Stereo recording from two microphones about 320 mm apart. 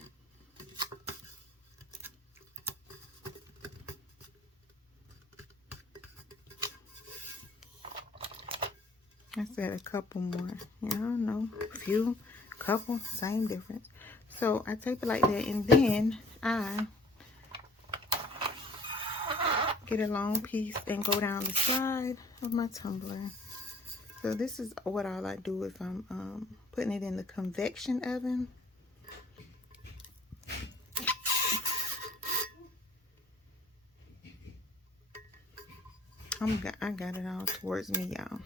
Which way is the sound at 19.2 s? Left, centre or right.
Centre.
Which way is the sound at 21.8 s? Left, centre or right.
Centre.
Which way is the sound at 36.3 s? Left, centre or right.
Centre.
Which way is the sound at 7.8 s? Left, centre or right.
Centre.